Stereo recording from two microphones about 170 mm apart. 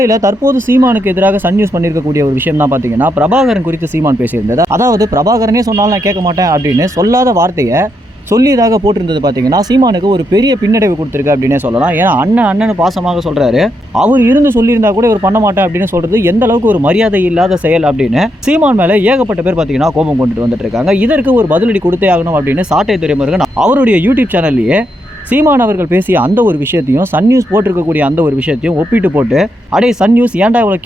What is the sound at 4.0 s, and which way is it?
A man's voice, 20° right (ahead or behind).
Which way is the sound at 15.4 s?
10° right (ahead or behind).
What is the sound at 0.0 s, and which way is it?
A man's voice, 15° right (ahead or behind).